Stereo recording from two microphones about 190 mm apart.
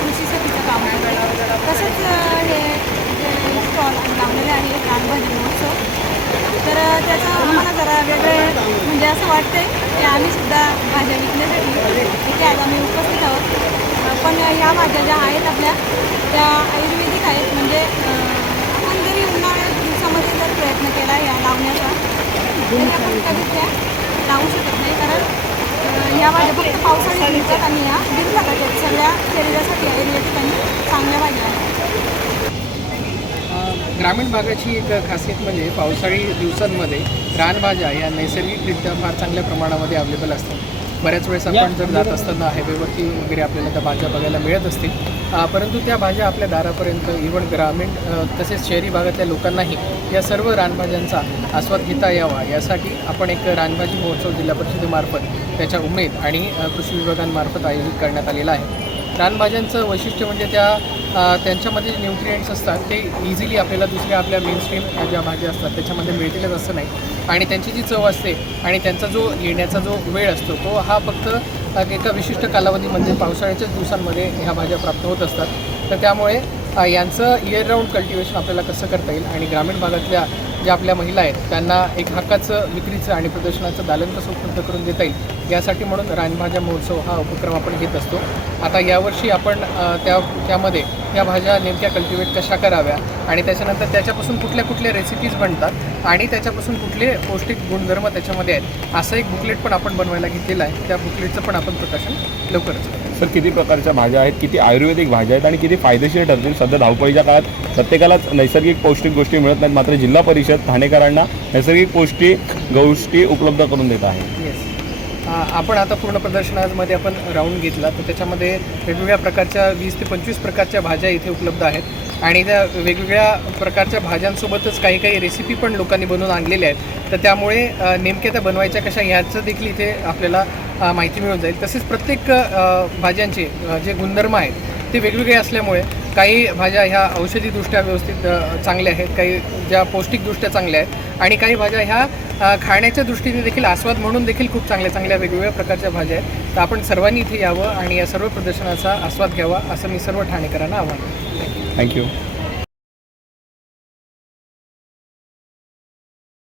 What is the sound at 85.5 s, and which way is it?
Speech, 5° left (ahead or behind).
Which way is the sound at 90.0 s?
Centre (ahead or behind).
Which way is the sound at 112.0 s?
50° right (ahead or behind).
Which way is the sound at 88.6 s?
Centre (ahead or behind).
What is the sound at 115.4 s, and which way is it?
Speech, 5° left (ahead or behind).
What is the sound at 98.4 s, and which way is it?
Speech, 5° left (ahead or behind).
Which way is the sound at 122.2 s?
5° left (ahead or behind).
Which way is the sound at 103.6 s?
50° right (ahead or behind).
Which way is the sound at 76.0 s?
5° left (ahead or behind).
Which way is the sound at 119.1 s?
5° left (ahead or behind).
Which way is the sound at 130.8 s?
5° left (ahead or behind).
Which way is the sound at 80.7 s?
5° left (ahead or behind).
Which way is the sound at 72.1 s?
Centre (ahead or behind).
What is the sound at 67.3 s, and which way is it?
Speech, centre (ahead or behind).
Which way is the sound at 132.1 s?
5° left (ahead or behind).